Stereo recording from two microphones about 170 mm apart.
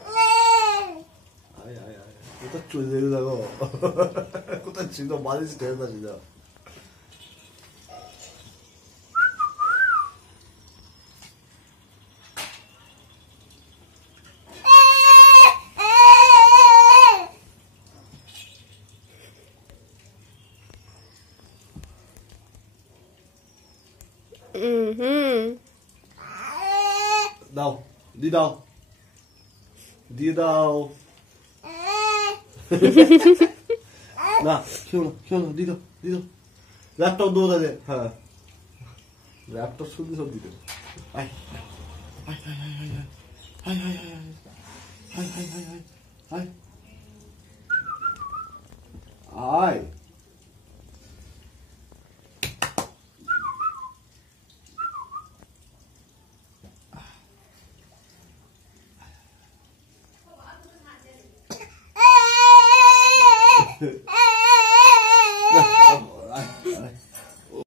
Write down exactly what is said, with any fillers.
아니 아니 아니 꽃다 줘 내려다가 꽃다 진짜 많이 된다 진짜. Ừ. Đâu? Đi đâu? Đi đâu? Nào, kêu nào, kêu nào, đi đâu? Đi đâu? Laptop đâu ra đây? Hả? Laptop xuống đi đâu? Ai. Ai ai ai ai ai. Ai ai ai ai. Ai ai ai ai. Ai. Ai. No.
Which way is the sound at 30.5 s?
35° right (ahead or behind).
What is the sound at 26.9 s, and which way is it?
Goat, 20° right (ahead or behind).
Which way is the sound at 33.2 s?
40° right (ahead or behind).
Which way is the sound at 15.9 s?
50° right (ahead or behind).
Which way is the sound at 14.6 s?
50° right (ahead or behind).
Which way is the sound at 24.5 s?
45° right (ahead or behind).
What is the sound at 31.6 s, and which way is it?
Babbling, 45° right (ahead or behind).